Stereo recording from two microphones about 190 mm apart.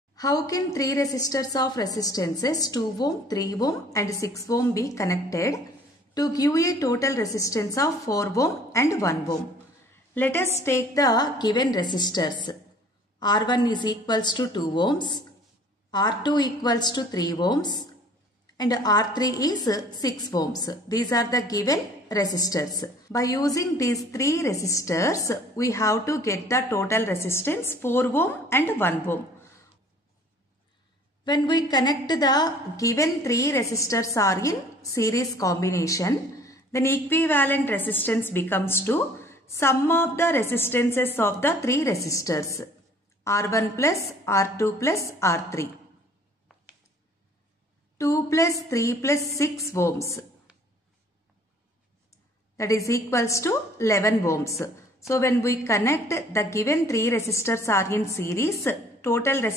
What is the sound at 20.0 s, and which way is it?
A woman's voice, 20° left (ahead or behind).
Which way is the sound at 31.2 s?
20° left (ahead or behind).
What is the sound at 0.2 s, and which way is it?
A woman's voice, 20° left (ahead or behind).